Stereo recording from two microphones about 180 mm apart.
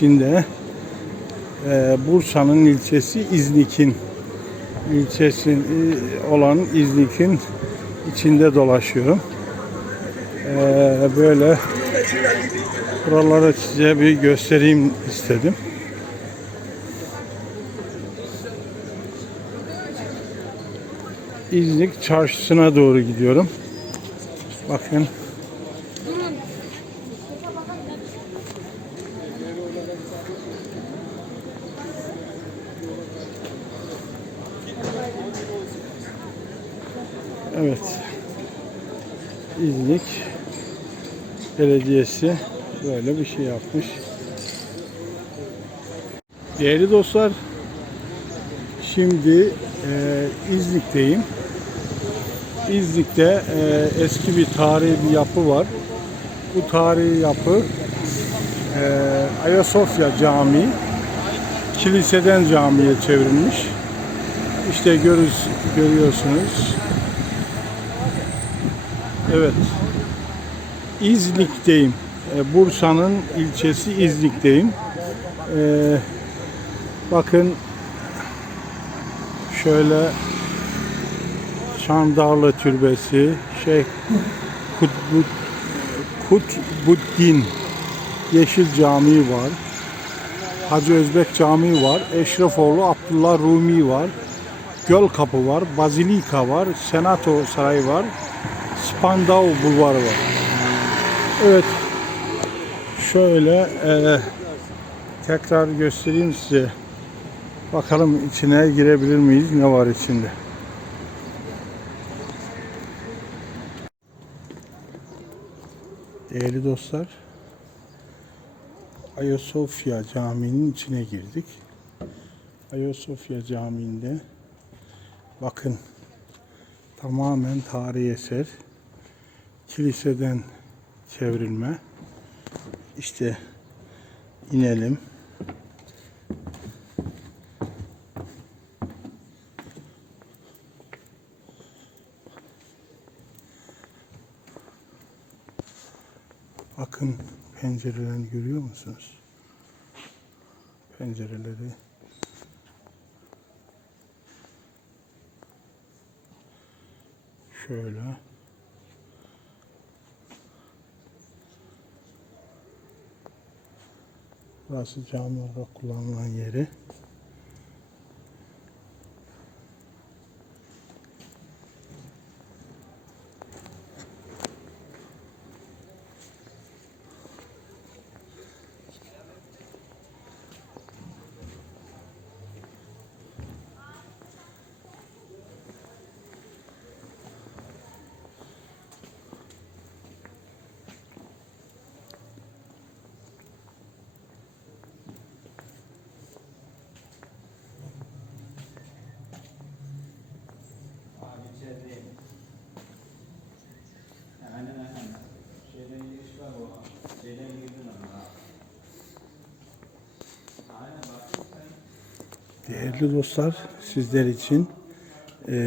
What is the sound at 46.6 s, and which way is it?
Speech, 5° left (ahead or behind).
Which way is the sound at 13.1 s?
Centre (ahead or behind).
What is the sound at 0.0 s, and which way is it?
Speech, 5° left (ahead or behind).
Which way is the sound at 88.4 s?
10° left (ahead or behind).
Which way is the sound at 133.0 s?
Centre (ahead or behind).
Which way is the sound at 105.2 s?
10° left (ahead or behind).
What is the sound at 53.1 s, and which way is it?
Speech, 5° left (ahead or behind).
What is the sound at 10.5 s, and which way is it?
Speech, 5° left (ahead or behind).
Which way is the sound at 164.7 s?
25° left (ahead or behind).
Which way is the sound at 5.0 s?
5° left (ahead or behind).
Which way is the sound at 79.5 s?
Centre (ahead or behind).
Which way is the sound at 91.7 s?
Centre (ahead or behind).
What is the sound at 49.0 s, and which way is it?
Speech, 20° left (ahead or behind).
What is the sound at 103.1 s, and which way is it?
Speech, 45° left (ahead or behind).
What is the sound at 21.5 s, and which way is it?
Speech, 5° left (ahead or behind).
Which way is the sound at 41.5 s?
5° left (ahead or behind).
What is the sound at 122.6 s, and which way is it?
Speech, 30° left (ahead or behind).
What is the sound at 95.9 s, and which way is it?
Speech, 5° left (ahead or behind).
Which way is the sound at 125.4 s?
20° left (ahead or behind).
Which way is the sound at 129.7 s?
5° left (ahead or behind).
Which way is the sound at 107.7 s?
5° left (ahead or behind).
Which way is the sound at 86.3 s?
10° left (ahead or behind).